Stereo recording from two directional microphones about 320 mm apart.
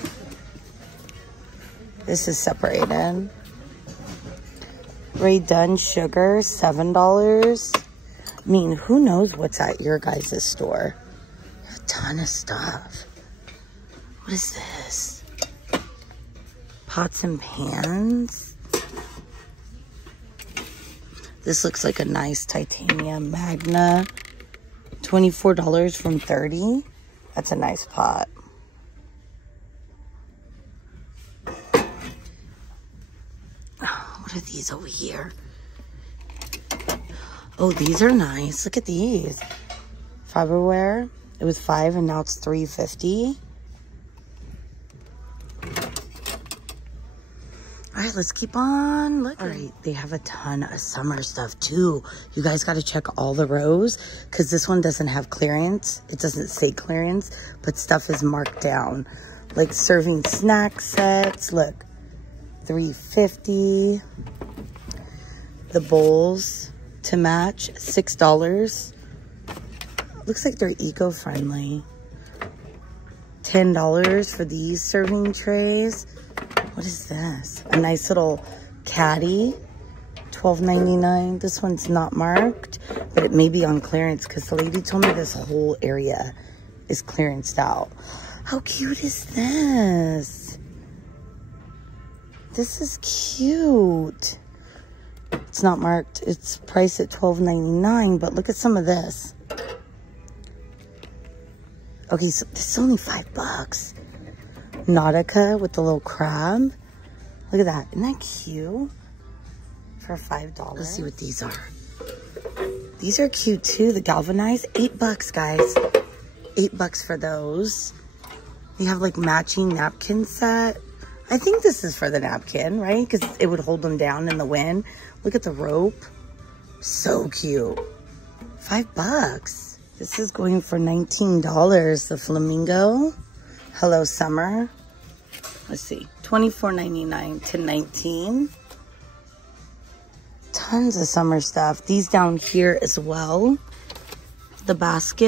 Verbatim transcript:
This is separated. Rae Dunn sugar, seven dollars. I mean, who knows what's at your guys' store? A ton of stuff. What is this? Pots and pans. This looks like a nice titanium magna. twenty-four dollars from thirty dollars. That's a nice pot. Oh, what are these over here? Oh, these are nice. Look at these. Fiberware. It was five and now it's three fifty. All right, let's keep on looking. All right, they have a ton of summer stuff too. You guys got to check all the rows because this one doesn't have clearance. It doesn't say clearance, but stuff is marked down. Like serving snack sets. Look, three fifty. The bowls to match, six dollars. Looks like they're eco-friendly. ten dollars for these serving trays. What is this? A nice little caddy, twelve ninety-nine. This one's not marked, but it may be on clearance because the lady told me this whole area is clearanced out. How cute is this? This is cute. It's not marked. It's priced at twelve ninety-nine, but look at some of this. Okay, so this is only five bucks. Nautica with the little crab. Look at that. Isn't that cute? For five dollars. Let's see what these are. These are cute too. The galvanized. Eight bucks, guys. Eight bucks for those. They have like matching napkin set. I think this is for the napkin, right? Because it would hold them down in the wind. Look at the rope. So cute. Five bucks. This is going for nineteen dollars. The flamingo. Hello Summer. Let's see. twenty-four ninety-nine to nineteen. Tons of summer stuff. These down here as well. The basket.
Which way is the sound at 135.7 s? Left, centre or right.
Centre.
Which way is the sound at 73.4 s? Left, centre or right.
Centre.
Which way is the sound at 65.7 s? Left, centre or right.
Centre.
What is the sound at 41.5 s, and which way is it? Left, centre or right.
Speech, centre.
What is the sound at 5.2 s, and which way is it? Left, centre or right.
Speech, centre.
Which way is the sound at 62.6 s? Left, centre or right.
Centre.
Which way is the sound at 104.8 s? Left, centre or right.
Centre.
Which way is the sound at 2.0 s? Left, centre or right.
Centre.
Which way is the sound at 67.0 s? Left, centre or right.
Centre.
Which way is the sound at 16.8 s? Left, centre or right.
Centre.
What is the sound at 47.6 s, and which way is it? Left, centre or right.
Speech, centre.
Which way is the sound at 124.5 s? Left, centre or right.
Centre.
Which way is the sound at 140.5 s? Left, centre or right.
Centre.